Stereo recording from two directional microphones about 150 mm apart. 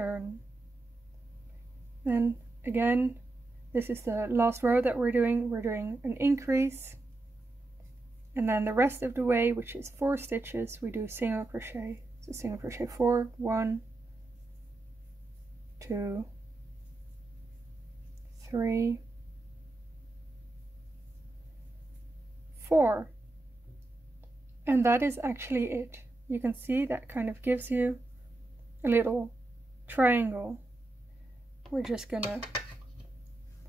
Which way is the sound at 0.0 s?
15° right (ahead or behind).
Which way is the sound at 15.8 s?
20° right (ahead or behind).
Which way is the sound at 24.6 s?
15° right (ahead or behind).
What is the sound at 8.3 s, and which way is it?
Speech, 15° right (ahead or behind).